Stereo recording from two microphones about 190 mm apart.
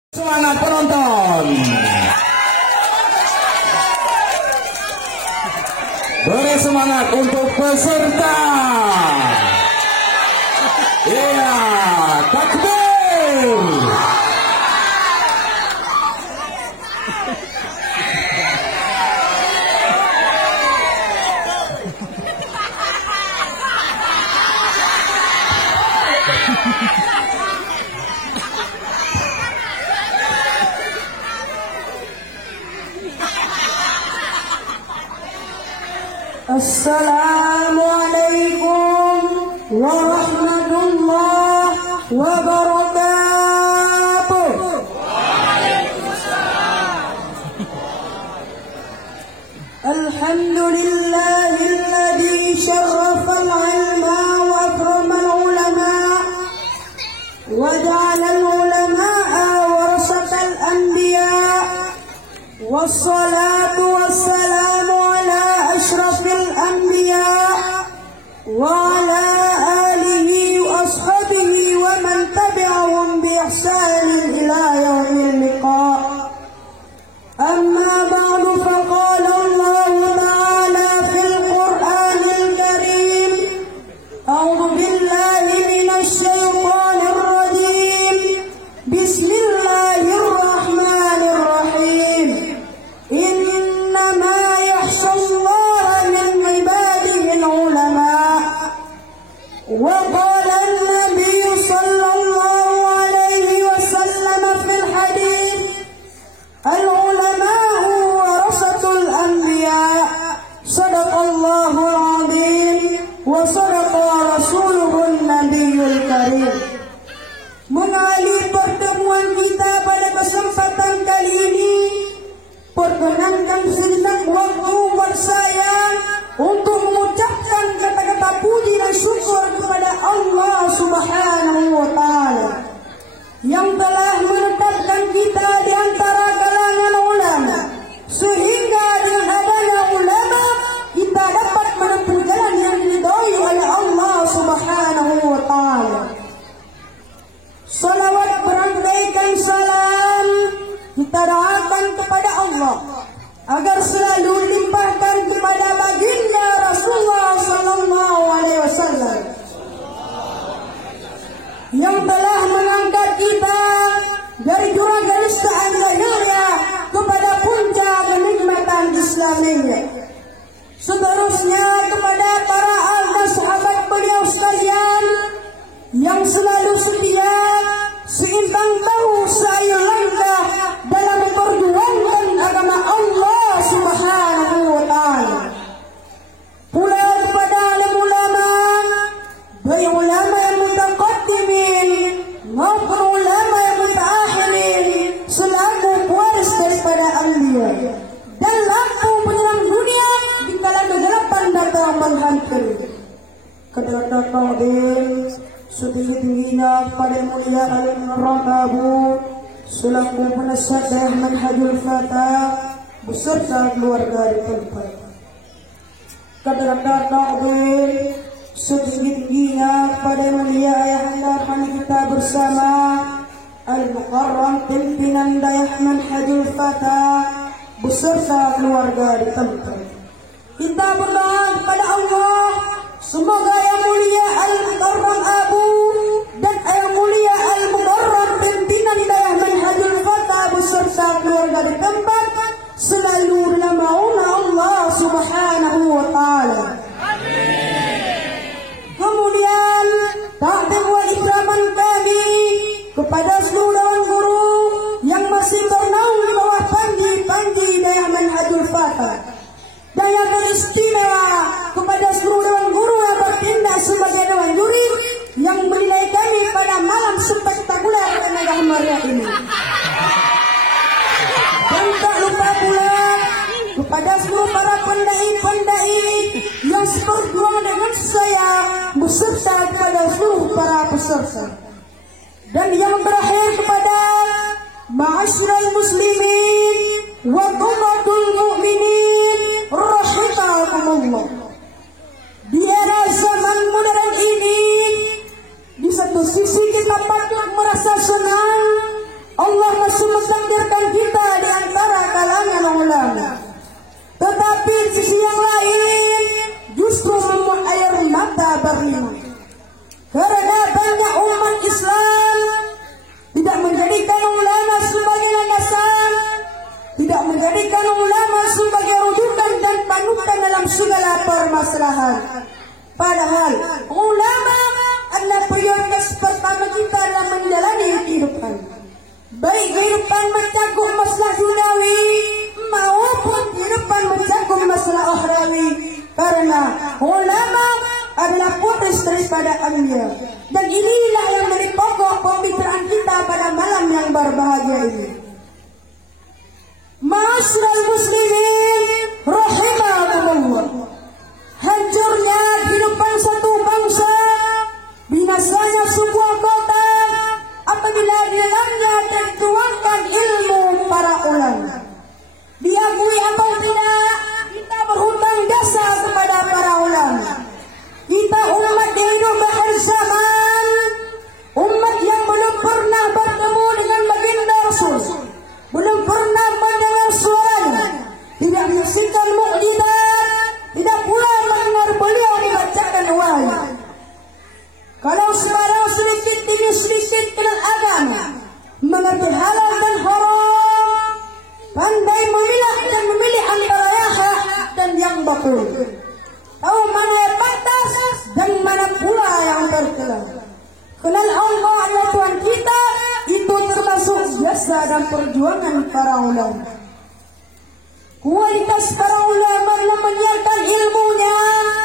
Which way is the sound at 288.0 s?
25° right (ahead or behind).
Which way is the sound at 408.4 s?
25° right (ahead or behind).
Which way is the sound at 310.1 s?
20° right (ahead or behind).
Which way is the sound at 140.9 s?
20° right (ahead or behind).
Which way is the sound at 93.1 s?
25° right (ahead or behind).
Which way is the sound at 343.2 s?
20° right (ahead or behind).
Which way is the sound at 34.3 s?
25° left (ahead or behind).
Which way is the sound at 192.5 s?
20° right (ahead or behind).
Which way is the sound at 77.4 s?
20° right (ahead or behind).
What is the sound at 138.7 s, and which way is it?
Music, 25° right (ahead or behind).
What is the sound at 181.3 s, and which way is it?
Music, 20° right (ahead or behind).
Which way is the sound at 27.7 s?
40° left (ahead or behind).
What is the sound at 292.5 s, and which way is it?
Music, 20° right (ahead or behind).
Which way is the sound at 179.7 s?
20° right (ahead or behind).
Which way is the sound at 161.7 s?
25° right (ahead or behind).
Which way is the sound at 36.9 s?
20° right (ahead or behind).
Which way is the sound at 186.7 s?
20° right (ahead or behind).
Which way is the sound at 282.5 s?
20° right (ahead or behind).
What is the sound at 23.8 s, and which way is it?
Crowd, 30° left (ahead or behind).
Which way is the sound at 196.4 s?
20° right (ahead or behind).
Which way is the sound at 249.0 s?
20° right (ahead or behind).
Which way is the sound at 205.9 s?
20° right (ahead or behind).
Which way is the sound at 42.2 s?
20° right (ahead or behind).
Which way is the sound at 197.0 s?
20° right (ahead or behind).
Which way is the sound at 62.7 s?
20° right (ahead or behind).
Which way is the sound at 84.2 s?
25° right (ahead or behind).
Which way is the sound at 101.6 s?
20° right (ahead or behind).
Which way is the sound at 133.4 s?
25° right (ahead or behind).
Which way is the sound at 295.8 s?
20° right (ahead or behind).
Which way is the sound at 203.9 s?
20° right (ahead or behind).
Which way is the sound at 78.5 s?
25° right (ahead or behind).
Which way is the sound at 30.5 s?
55° left (ahead or behind).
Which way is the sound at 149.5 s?
20° right (ahead or behind).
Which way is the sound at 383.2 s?
25° right (ahead or behind).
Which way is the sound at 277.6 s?
20° right (ahead or behind).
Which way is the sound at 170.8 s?
20° right (ahead or behind).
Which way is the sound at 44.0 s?
20° right (ahead or behind).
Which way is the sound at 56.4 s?
60° left (ahead or behind).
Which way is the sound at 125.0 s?
20° right (ahead or behind).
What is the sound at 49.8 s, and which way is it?
Music, 25° right (ahead or behind).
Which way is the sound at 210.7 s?
25° right (ahead or behind).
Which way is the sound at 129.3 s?
20° right (ahead or behind).